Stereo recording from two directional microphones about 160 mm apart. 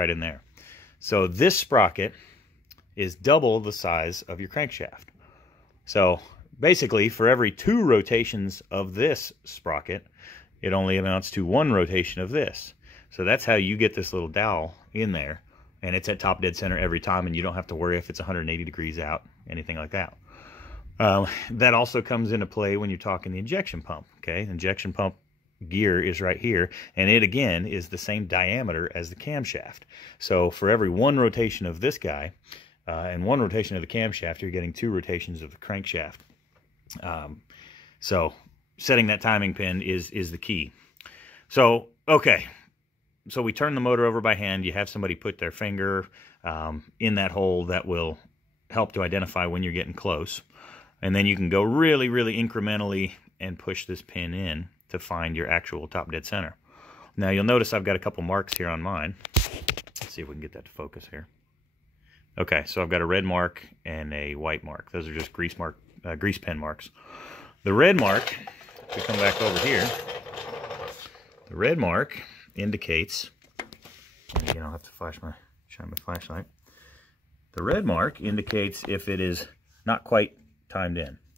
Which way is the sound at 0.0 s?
15° left (ahead or behind).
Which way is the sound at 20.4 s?
15° left (ahead or behind).